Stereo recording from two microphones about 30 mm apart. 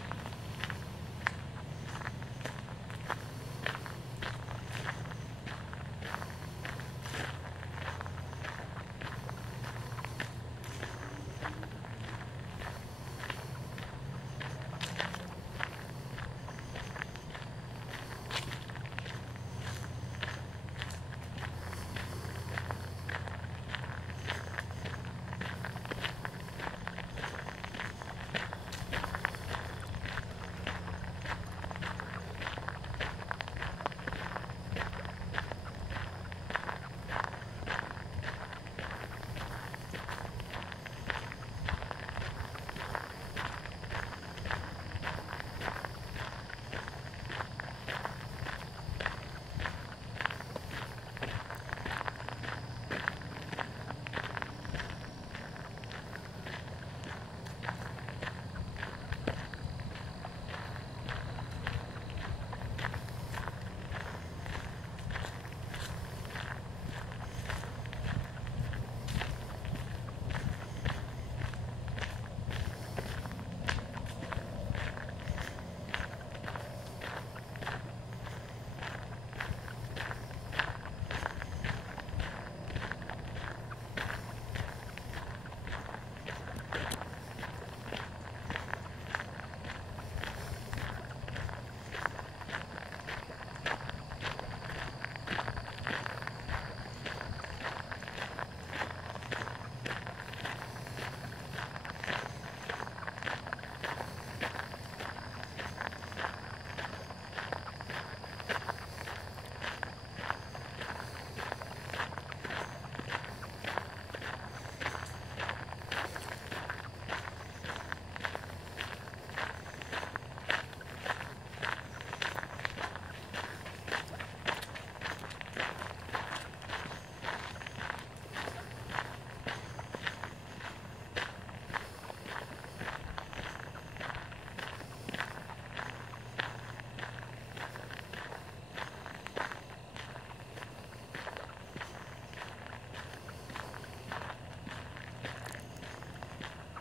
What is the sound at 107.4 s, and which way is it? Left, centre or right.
Walk, centre.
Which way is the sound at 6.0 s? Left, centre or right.
Centre.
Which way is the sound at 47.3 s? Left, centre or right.
Centre.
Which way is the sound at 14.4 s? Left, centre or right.
Centre.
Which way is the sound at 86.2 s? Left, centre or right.
Centre.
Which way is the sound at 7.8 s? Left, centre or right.
Centre.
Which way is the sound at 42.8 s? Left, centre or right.
Centre.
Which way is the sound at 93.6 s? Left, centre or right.
Centre.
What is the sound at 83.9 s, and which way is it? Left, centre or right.
Walk, centre.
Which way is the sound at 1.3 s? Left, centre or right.
Centre.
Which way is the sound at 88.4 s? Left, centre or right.
Centre.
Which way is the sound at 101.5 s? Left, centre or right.
Centre.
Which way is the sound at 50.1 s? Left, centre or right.
Centre.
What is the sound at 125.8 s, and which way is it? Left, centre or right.
Walk, centre.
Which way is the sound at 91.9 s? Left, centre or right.
Centre.